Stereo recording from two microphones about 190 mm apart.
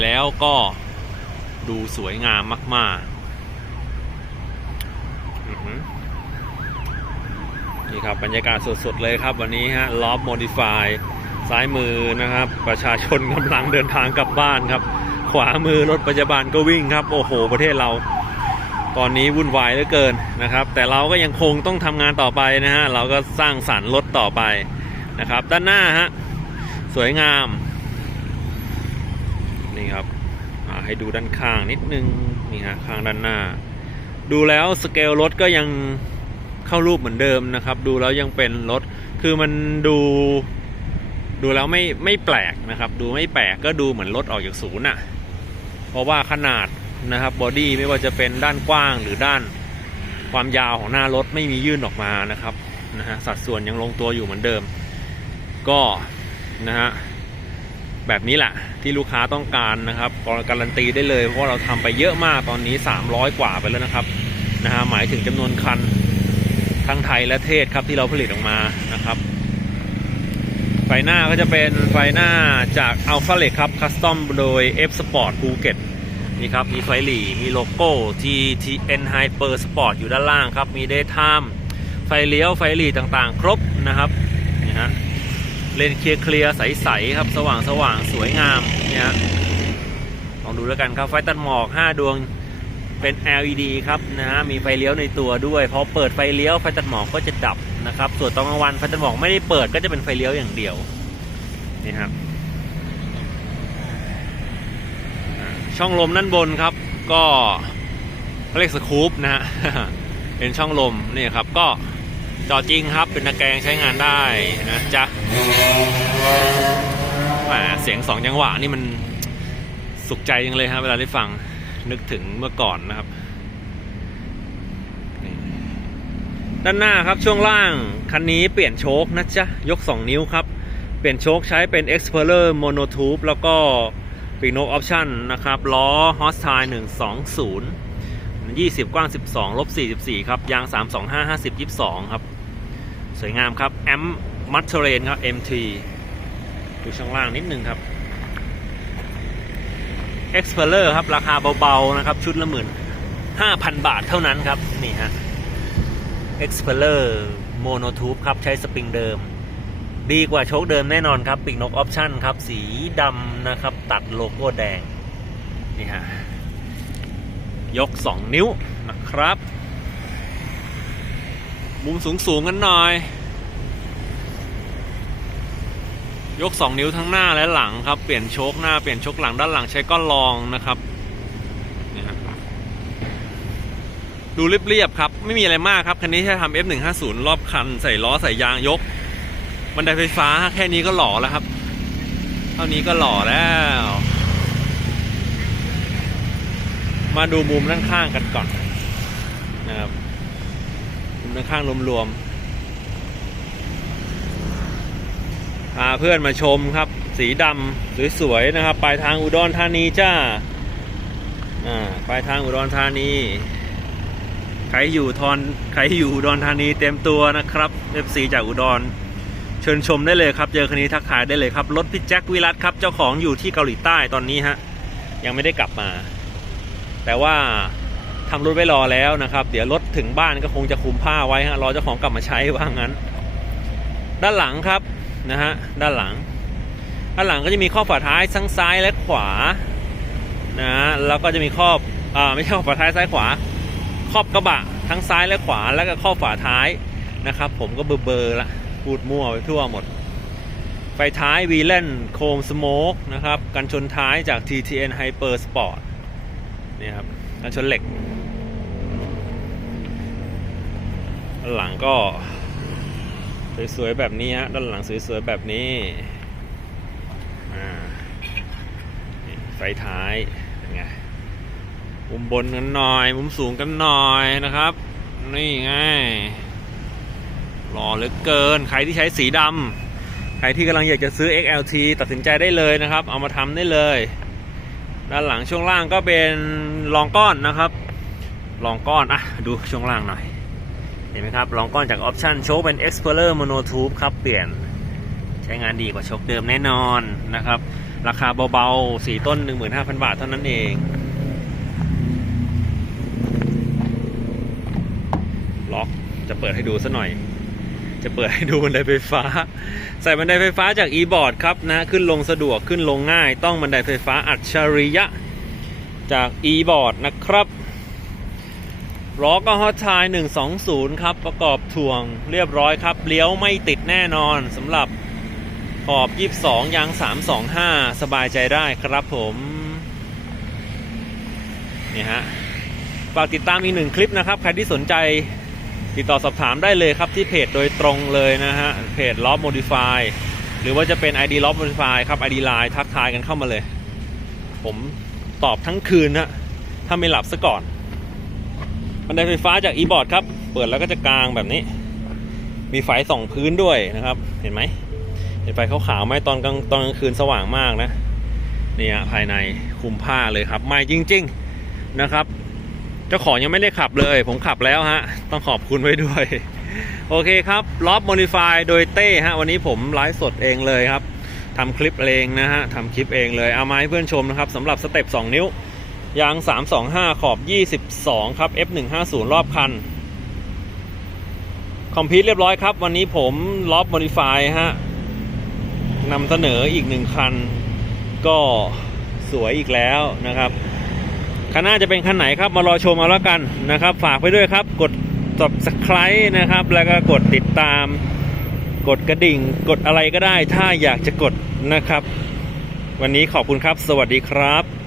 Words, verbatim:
แล้วก็ดูสวยงามมากๆนี่ครับบรรยากาศสดๆเลยครับวันนี้ฮะลอฟโมดิฟายซ้ายมือนะครับประชาชนกำลังเดินทางกลับบ้านครับขวามือรถพยาบาลก็วิ่งครับโอ้โหประเทศเราตอนนี้วุ่นวายเหลือเกินนะครับแต่เราก็ยังคงต้องทำงานต่อไปนะฮะเราก็สร้างสรรค์รถต่อไปนะครับด้านหน้าฮะสวยงามนี่ครับให้ดูด้านข้างนิดนึงนี่ฮะข้างด้านหน้าดูแล้วสเกลรถก็ยังเข้ารูปเหมือนเดิมนะครับดูแล้วยังเป็นรถคือมันดูดูแล้วไม่ไม่แปลกนะครับดูไม่แปลกก็ดูเหมือนรถออกจากศูนย์อ่ะเพราะว่าขนาดนะครับบอดี้ไม่ว่าจะเป็นด้านกว้างหรือด้านความยาวของหน้ารถไม่มียื่นออกมานะครับนะฮะสัดส่วนยังลงตัวอยู่เหมือนเดิมก็นะฮะแบบนี้แหละที่ลูกค้าต้องการนะครับการันตีได้เลยเพราะเราทำไปเยอะมากตอนนี้สามร้อยกว่าไปแล้วนะครับนะฮะหมายถึงจำนวนคันทั้งไทยและเทศครับที่เราผลิตออกมานะครับไฟหน้าก็จะเป็นไฟหน้าจาก Alpha Lake ครับคัสตอมโดย F Sport ภูเก็ตนี่ครับมีไฟหลีมีโลโก้ ที ที เอ็น Hyper Sport อยู่ด้านล่างครับมี Daytime ไฟเลี้ยวไฟหลีต่างๆครบนะครับนี่ฮะเลนเคลียร์เคลียร์ใสๆครับสว่างสว่างสวยงามเนี่ยลองดูแล้วกันครับไฟตัดหมอกห้าดวงเป็น แอล อี ดี ครับนะฮะมีไฟเลี้ยวในตัวด้วยพอเปิดไฟเลี้ยวไฟตัดหมอกก็จะดับนะครับส่วนตอนกลางวันไฟตัดหมอกไม่ได้เปิดก็จะเป็นไฟเลี้ยวอย่างเดียวนี่ครับช่องลมด้านบนครับก็เรียกสกู๊ปนะฮะเป็นช่องลมนี่ครับก็จอจริงครับเป็นตะแกรงใช้งานได้นะจ๊ะเสียงสองจังหวะนี่มันสุขใจจังเลยครับเวลาได้ฟังนึกถึงเมื่อก่อนนะครับด้านหน้าครับช่วงล่างคันนี้เปลี่ยนโชคนะจ๊ะยกสองนิ้วครับเปลี่ยนโชคใช้เป็น Explorer Monotube แล้วก็ปีกนก Option นะครับล้อ Hostile หนึ่งสองศูนย์ ยี่สิบกว้างสิบสองลบสี่สิบสี่ครับยางสามสองห้า ห้าสิบ ยี่สิบสองครับสวยงามครับแอมป์มัตเทเรนครับ เอ็ม ที ดูช่องล่างนิดนึงครับ Explorer ครับราคาเบาๆนะครับชุดละหมื่นห้าพันบาทเท่านั้นครับนี่ฮะ Explorer Monotube ครับใช้สปริงเดิมดีกว่าโชคเดิมแน่นอนครับปีกนก Option ครับสีดำนะครับตัดโลโก้แดงนี่ฮะยกสองนิ้วนะครับมุมสูงๆกันหน่อยยกสองนิ้วทั้งหน้าและหลังครับเปลี่ยนโชคหน้าเปลี่ยนโชคหลังด้านหลังใช้ก้อนรองนะครับนี่ฮะดูเรียบๆครับไม่มีอะไรมากครับคันนี้แค่ทำ เอฟ หนึ่งห้าศูนย์ รอบคันใส่ล้อใส่ยางยกบันไดไฟฟ้าแค่นี้ก็หล่อแล้วครับเท่านี้ก็หล่อแล้วมาดูมุมด้านข้างกันก่อนนะครับมุมด้านข้างรวมๆพาเพื่อนมาชมครับสีดำสวยๆนะครับปลายทางอุดรธานีจ้าอ่าปลายทางอุดรธานีใครอยู่ทอนใครอยู่อุดรธานีเต็มตัวนะครับ เอฟ ซี จากอุดร เชิญชมได้เลยครับเจอคันนี้ทักทายได้เลยครับรถพี่แจ็ควิรัตครับเจ้าของอยู่ที่เกาหลีใต้ตอนนี้ฮะยังไม่ได้กลับมาแต่ว่าทำรถไว้รอแล้วนะครับเดี๋ยวรถถึงบ้านก็คงจะคุมผ้าไว้ฮะรอเจ้าของกลับมาใช้ว่างั้นด้านหลังครับนะฮะด้านหลังด้านหลังก็จะมีครอบฝาท้ายทั้งซ้ายและขวานะแล้วก็จะมีครอบอ่าไม่ใช่ครอบฝาท้ายซ้ายขวาครอบกระบะทั้งซ้ายและขวาแล้วก็ครอบฝาท้ายนะครับผมก็เบอร์เบอร์ละพูดมั่วไปทั่วหมดไฟท้ายวีเลนโคมสโมกนะครับกันชนท้ายจาก ที ที เอ็น Hyper Sport นี่ครับกันชนเหล็กด้านหลังก็สวยๆแบบนี้ฮะด้านหลังสวยๆแบบนี้ไฟท้ายเป็นไงมุมบนกันหน่อยมุมสูงกันหน่อยนะครับนี่ไงหล่อเหลือเกินใครที่ใช้สีดำใครที่กำลังอยากจะซื้อ เอ็กซ์ แอล ที ตัดสินใจได้เลยนะครับเอามาทำได้เลยด้านหลังช่วงล่างก็เป็นรองก้อนนะครับรองก้อนอ่ะดูช่วงล่างหน่อยเห็นไหมครับรองก้อนจากออปชั่นโชคเป็น Explorer Mono Tube ครับเปลี่ยนใช้งานดีกว่าโชคเดิมแน่นอนนะครับราคาเบาๆสี่ต้น หนึ่งหมื่นห้าพัน บาทเท่านั้นเองล็อกจะเปิดให้ดูซะหน่อยจะเปิดให้ดูบันไดไฟฟ้าใส่บันไดไฟฟ้าจาก e-board ครับนะขึ้นลงสะดวกขึ้นลงง่ายต้องบันไดไฟฟ้าอัจฉริยะจาก e-board นะครับล้อก็ฮอตไทยหนึ่งสองศูนย์ครับประกอบถ่วงเรียบร้อยครับเลี้ยวไม่ติดแน่นอนสำหรับขอบยี่สิบสองยางสามสองห้าสบายใจได้ครับผมนี่ฮะฝากติดตามอีกหนึ่งคลิปนะครับใครที่สนใจติดต่อสอบถามได้เลยครับที่เพจโดยตรงเลยนะฮะเพจ Loft Modify หรือว่าจะเป็น ไอ ดี Loft Modify ครับ ไอ ดี Line ทักทายกันเข้ามาเลยผมตอบทั้งคืนนะถ้าไม่หลับซะก่อนบันไดไฟฟ้าจาก e-board ครับเปิดแล้วก็จะกลางแบบนี้มีไฟส่องพื้นด้วยนะครับเห็นไหมเห็นไฟขาวๆไหมตอนกลางตอนกลางคืนสว่างมากนะนี่ฮะภายในคุมผ้าเลยครับใหม่จริงๆนะครับเจ้าของยังไม่ได้ขับเลยผมขับแล้วฮะต้องขอบคุณไว้ด้วยโอเคครับ Loft Modify โดยเต้ฮะวันนี้ผมไลฟ์สดเองเลยครับทำคลิปเองนะฮะทำคลิปเองเลยเอามาให้เพื่อนชมนะครับสำหรับสเต็ปสองนิ้วยางสามสองห้าขอบยี่สิบสองครับ เอฟ หนึ่งห้าศูนย์ รอบคันคอมพิวต์เรียบร้อยครับวันนี้ผม Loft Modify ฮะนำเสนออีกหนึ่งคันก็สวยอีกแล้วนะครับคันหน้าจะเป็นคันไหนครับมารอชมเอาแล้วกันนะครับฝากไปด้วยครับกด Subscribe นะครับแล้วก็กดติดตามกดกระดิ่งกดอะไรก็ได้ถ้าอยากจะกดนะครับวันนี้ขอบคุณครับสวัสดีครับ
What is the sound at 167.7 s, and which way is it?
Speech, centre (ahead or behind).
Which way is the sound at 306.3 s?
5° left (ahead or behind).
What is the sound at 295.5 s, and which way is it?
Speech, 5° left (ahead or behind).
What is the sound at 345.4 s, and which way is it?
Speech, centre (ahead or behind).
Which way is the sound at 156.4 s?
10° right (ahead or behind).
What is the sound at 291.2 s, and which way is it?
Speech, 15° left (ahead or behind).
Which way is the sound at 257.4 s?
Centre (ahead or behind).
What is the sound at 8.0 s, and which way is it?
Speech, 5° left (ahead or behind).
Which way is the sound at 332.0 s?
Centre (ahead or behind).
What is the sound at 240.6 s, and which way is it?
Speech, centre (ahead or behind).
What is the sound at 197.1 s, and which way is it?
Speech, centre (ahead or behind).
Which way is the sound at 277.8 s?
Centre (ahead or behind).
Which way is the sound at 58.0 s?
5° left (ahead or behind).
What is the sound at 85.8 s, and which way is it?
Speech, centre (ahead or behind).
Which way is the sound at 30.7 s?
5° left (ahead or behind).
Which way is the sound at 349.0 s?
5° left (ahead or behind).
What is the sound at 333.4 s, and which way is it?
Speech, 5° left (ahead or behind).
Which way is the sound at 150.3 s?
5° left (ahead or behind).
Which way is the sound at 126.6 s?
5° left (ahead or behind).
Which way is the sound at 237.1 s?
Centre (ahead or behind).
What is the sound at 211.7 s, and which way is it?
Speech, centre (ahead or behind).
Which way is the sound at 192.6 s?
Centre (ahead or behind).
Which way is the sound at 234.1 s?
Centre (ahead or behind).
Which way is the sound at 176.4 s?
Centre (ahead or behind).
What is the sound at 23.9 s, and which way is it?
Speech, 5° left (ahead or behind).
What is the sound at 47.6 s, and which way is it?
Speech, 5° left (ahead or behind).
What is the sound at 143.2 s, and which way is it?
Speech, 5° left (ahead or behind).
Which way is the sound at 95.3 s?
10° right (ahead or behind).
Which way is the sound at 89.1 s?
35° left (ahead or behind).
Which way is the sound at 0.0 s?
Centre (ahead or behind).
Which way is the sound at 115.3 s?
55° left (ahead or behind).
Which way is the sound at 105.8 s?
5° left (ahead or behind).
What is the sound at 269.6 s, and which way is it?
Speech, centre (ahead or behind).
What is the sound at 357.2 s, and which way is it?
Speech, centre (ahead or behind).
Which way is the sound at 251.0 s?
Centre (ahead or behind).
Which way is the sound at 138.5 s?
5° left (ahead or behind).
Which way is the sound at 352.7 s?
Centre (ahead or behind).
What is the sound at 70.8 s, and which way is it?
Speech, centre (ahead or behind).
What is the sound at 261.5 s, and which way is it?
Speech, centre (ahead or behind).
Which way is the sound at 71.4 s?
5° left (ahead or behind).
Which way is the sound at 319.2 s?
5° left (ahead or behind).